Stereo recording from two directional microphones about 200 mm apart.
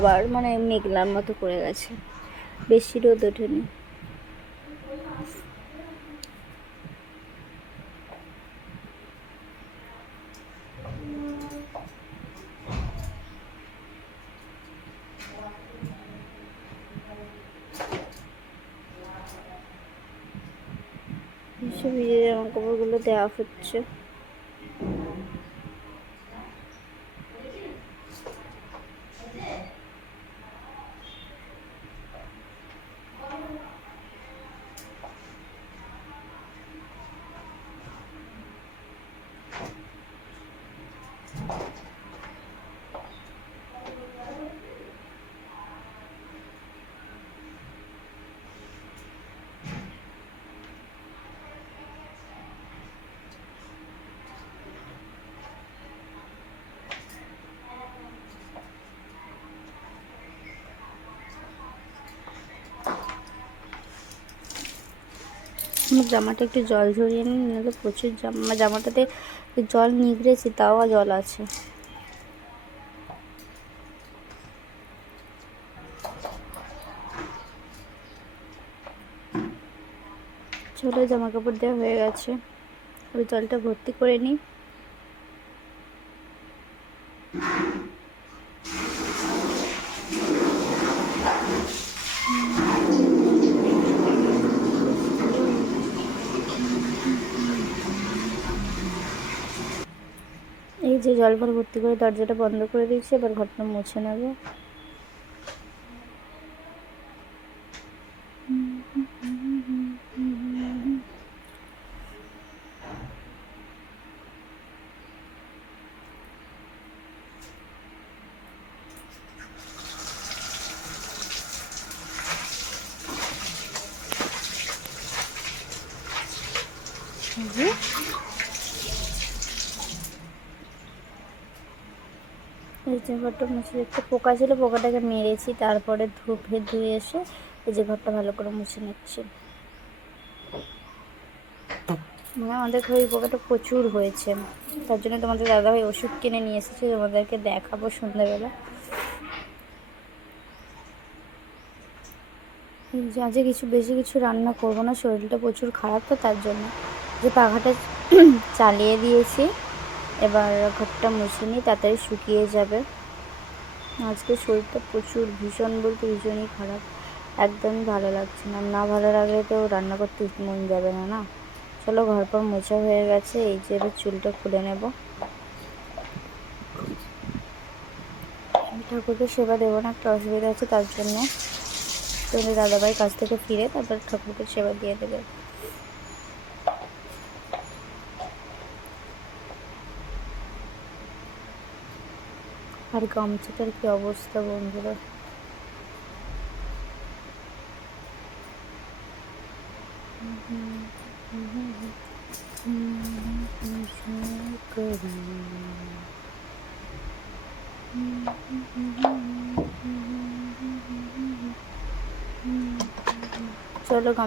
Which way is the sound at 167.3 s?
15° right (ahead or behind).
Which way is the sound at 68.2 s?
10° right (ahead or behind).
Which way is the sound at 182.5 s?
15° right (ahead or behind).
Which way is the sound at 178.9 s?
15° right (ahead or behind).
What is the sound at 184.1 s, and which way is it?
Speech, 20° right (ahead or behind).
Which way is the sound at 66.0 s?
25° right (ahead or behind).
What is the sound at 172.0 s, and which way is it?
Speech, 10° right (ahead or behind).